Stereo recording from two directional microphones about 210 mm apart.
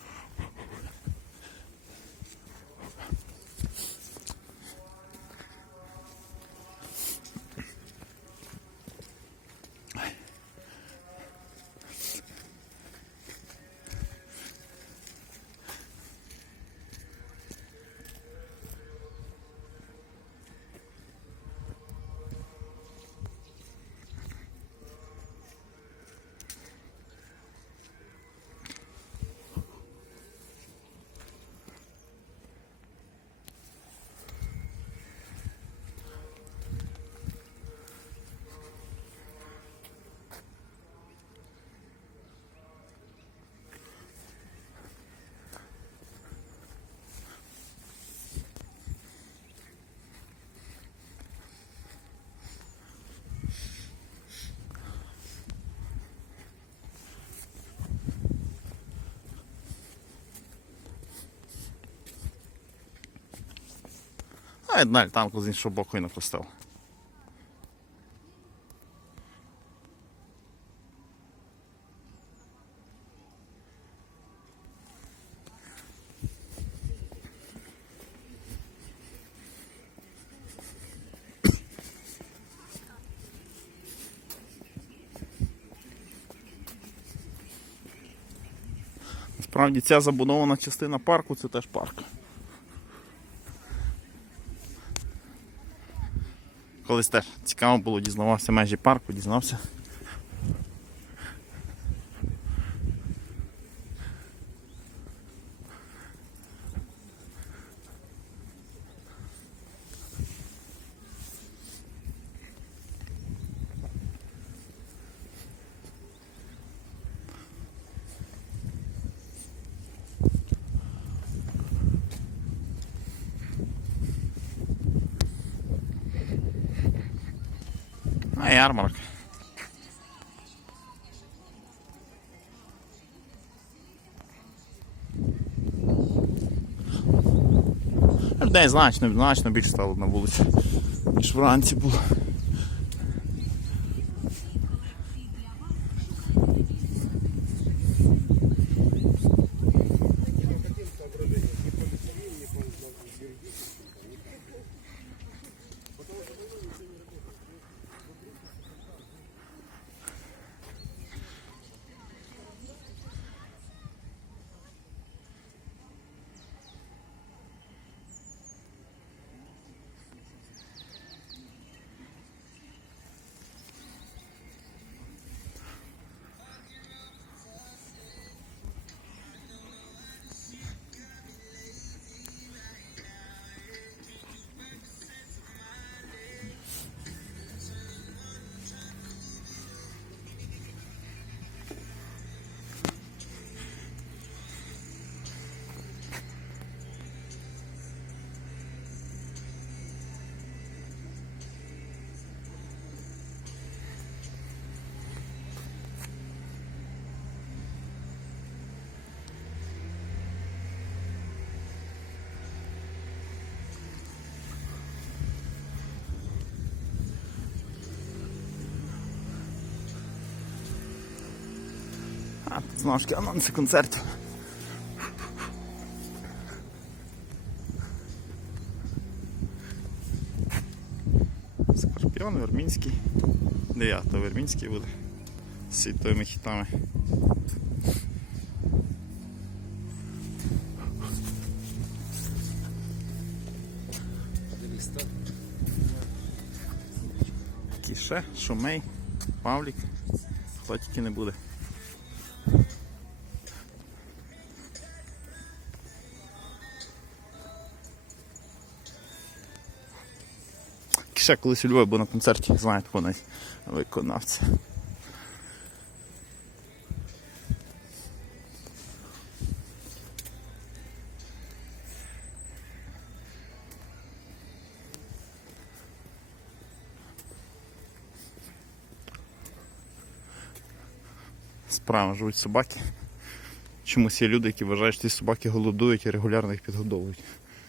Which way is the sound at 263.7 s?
15° left (ahead or behind).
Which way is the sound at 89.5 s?
10° right (ahead or behind).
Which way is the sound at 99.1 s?
20° left (ahead or behind).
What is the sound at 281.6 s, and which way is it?
Speech, 10° left (ahead or behind).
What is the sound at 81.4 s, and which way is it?
Cough, 20° left (ahead or behind).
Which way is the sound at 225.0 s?
Centre (ahead or behind).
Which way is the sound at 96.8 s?
5° left (ahead or behind).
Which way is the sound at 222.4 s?
15° left (ahead or behind).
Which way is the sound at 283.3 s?
Centre (ahead or behind).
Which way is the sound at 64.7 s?
10° left (ahead or behind).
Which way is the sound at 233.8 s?
5° left (ahead or behind).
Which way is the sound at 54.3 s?
Centre (ahead or behind).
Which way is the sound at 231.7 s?
5° left (ahead or behind).